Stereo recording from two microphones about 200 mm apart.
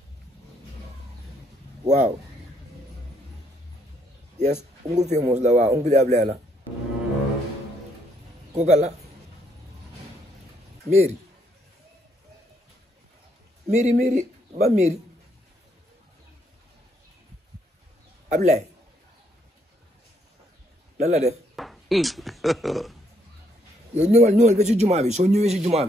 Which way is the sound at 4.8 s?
35° right (ahead or behind).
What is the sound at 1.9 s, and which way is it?
A man's voice, 35° right (ahead or behind).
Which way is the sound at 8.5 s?
35° right (ahead or behind).